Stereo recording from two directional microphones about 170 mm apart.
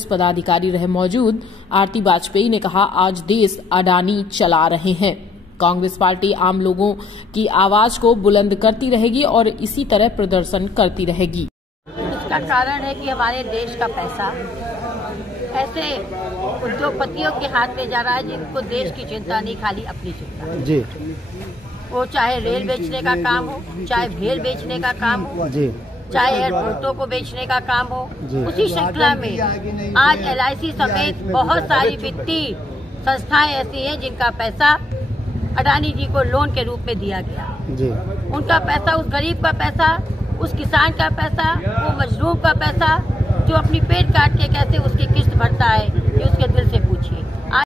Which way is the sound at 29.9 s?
Centre (ahead or behind).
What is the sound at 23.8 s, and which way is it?
Speech, 5° left (ahead or behind).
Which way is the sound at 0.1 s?
30° left (ahead or behind).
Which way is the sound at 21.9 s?
Centre (ahead or behind).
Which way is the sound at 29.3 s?
50° left (ahead or behind).